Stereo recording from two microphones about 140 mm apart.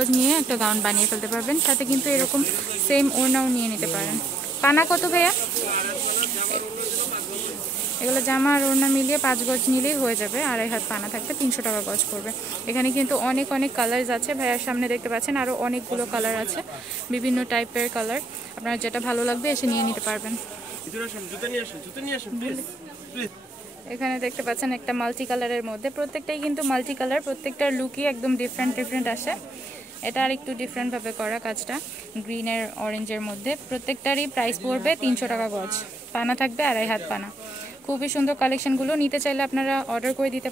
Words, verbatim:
নিয়ে একটা গাউন বানিয়ে ফেলতে পারবেন। সাথে কিন্তু এরকম সেম ওড়নাও নিয়ে নিতে পারেন। পানা কত ভাইয়া? এগুলো জামা আর ওড়না মিলিয়ে পাঁচ গজ নিলেই হয়ে যাবে। আড়াই হাত পানা থাকবে, তিনশো টাকা গজ পড়বে। এখানে কিন্তু অনেক অনেক কালার্স আছে, ভাইয়ার সামনে দেখতে পাচ্ছেন আরও অনেকগুলো কালার আছে, বিভিন্ন টাইপের কালার। আপনার যেটা ভালো লাগবে এসে নিয়ে নিতে পারবেন। এখানে দেখতে পাচ্ছেন একটা মাল্টি কালারের মধ্যে, প্রত্যেকটাই কিন্তু মাল্টি কালার, প্রত্যেকটার লুকই একদম ডিফারেন্ট ডিফারেন্ট আসে। এটা আর একটু ডিফারেন্টভাবে করা কাজটা, গ্রিনের অরেঞ্জের মধ্যে। প্রত্যেকটারই প্রাইস পড়বে তিনশো টাকা গজ, পানা থাকবে আড়াই হাত পানা। খুবই সুন্দর কালেকশনগুলো, নিতে চাইলে আপনারা অর্ডার করে দিতে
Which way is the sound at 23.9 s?
Centre (ahead or behind).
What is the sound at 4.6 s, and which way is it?
Speech, 20° left (ahead or behind).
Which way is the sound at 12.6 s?
15° left (ahead or behind).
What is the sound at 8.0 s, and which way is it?
Speech, 10° left (ahead or behind).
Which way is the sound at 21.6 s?
20° left (ahead or behind).